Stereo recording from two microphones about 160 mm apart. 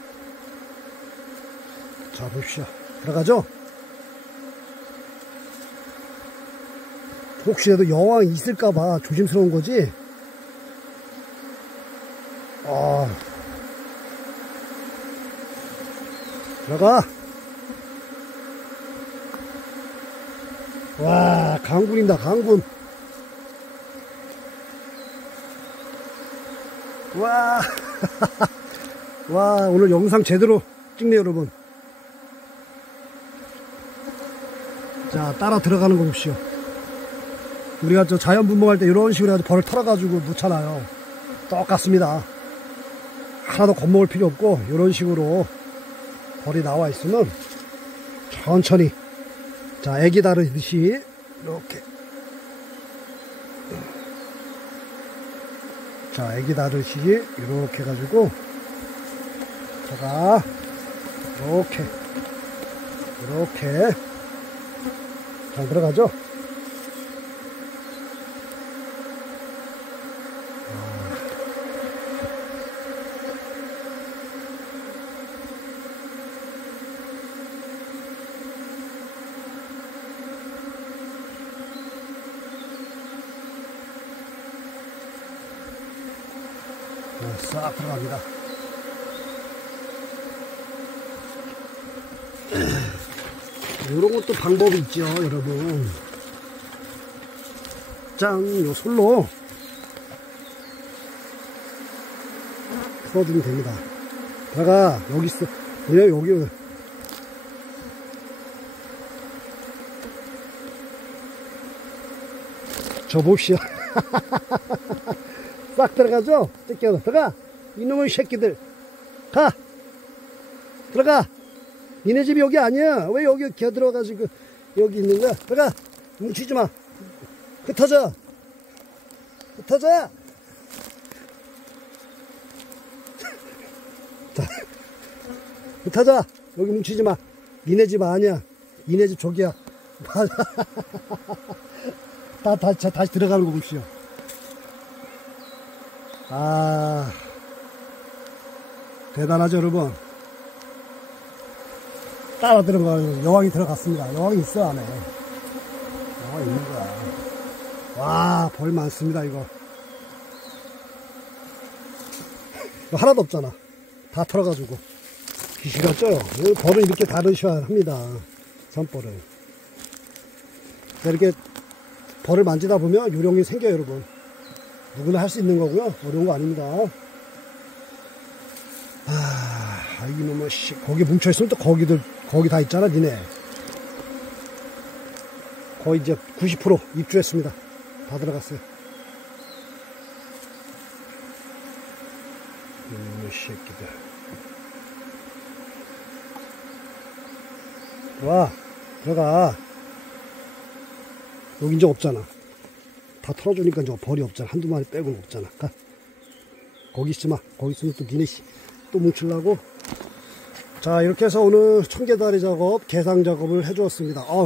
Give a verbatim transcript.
자, 봅시다. 들어가죠? 혹시라도 여왕이 있을까봐 조심스러운 거지. 아, 들어가. 와, 강군이다, 강군. 와, 와, 오늘 영상 제대로 찍네, 여러분. 자, 따라 들어가는 거 봅시오. 우리가 저 자연분봉할 때 이런 식으로 해가지고 벌을 털어가지고 놓잖아요. 똑같습니다. 하나도 겁먹을 필요 없고, 이런 식으로 벌이 나와 있으면 천천히, 자, 애기 다루듯이 이렇게, 자, 애기 다루듯이 이렇게 해가지고 제가 이렇게 이렇게 잘 들어가죠. 싹 들어갑니다. 이런 것도 방법이 있죠, 여러분. 짠, 요 솔로 풀어주면 됩니다. 들어가. 여기 있어. 왜 여기? 저 봅시다. 싹 들어가죠? 새끼야, 들어가! 이놈의 새끼들! 가! 들어가! 니네 집이 여기 아니야! 왜 여기 겨 들어가지고 여기 있는 거야? 들어가! 뭉치지 마! 흩어져! 흩어져! 자, 흩어져! 여기 뭉치지 마! 니네 집 아니야! 니네 집 저기야! 다, 다, 다, 다시 들어가는 거 보십시오. 아, 대단하죠, 여러분. 따라 들어가요. 여왕이 들어갔습니다. 여왕이 있어, 안에. 여왕이 있는 거야. 와, 벌 많습니다, 이거. 이거 하나도 없잖아. 다 털어가지고. 귀신 같죠? 벌을 이렇게 다루셔야 합니다. 산벌을. 이렇게 벌을 만지다 보면 요령이 생겨요, 여러분. 누구나 할 수 있는 거고요. 어려운 거 아닙니다. 아, 이놈의 씨. 거기 뭉쳐있으면 또 거기들, 거기 다 있잖아, 니네. 거의 이제 구십 퍼센트 입주했습니다. 다 들어갔어요. 이놈의 새끼들. 와, 들어가. 여기 이제 없잖아. 다 털어주니까 이제 벌이 없잖아. 한두 마리 빼고는 없잖아. 가. 거기 있지 마. 거기 있으면 또 니네 또 뭉치려고. 자, 이렇게 해서 오늘 청개다리 작업, 개상 작업을 해주었습니다. 어,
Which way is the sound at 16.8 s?
15° left (ahead or behind).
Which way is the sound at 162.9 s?
15° left (ahead or behind).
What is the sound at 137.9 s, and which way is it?
Speech, centre (ahead or behind).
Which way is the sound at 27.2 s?
10° left (ahead or behind).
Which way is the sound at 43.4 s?
10° left (ahead or behind).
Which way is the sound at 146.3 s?
15° left (ahead or behind).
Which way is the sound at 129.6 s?
5° left (ahead or behind).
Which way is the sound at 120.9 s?
5° left (ahead or behind).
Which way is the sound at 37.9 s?
10° left (ahead or behind).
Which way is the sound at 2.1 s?
15° left (ahead or behind).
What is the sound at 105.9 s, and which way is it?
Insect, 15° left (ahead or behind).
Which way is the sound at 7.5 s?
15° left (ahead or behind).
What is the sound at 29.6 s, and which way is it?
Speech, 15° left (ahead or behind).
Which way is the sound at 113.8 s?
10° right (ahead or behind).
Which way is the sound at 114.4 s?
10° right (ahead or behind).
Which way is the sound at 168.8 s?
10° left (ahead or behind).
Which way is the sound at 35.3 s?
5° left (ahead or behind).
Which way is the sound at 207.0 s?
Centre (ahead or behind).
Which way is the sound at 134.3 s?
Centre (ahead or behind).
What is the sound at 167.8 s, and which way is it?
Speech, 20° left (ahead or behind).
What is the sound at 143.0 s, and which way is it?
Speech, 25° left (ahead or behind).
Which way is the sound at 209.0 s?
20° left (ahead or behind).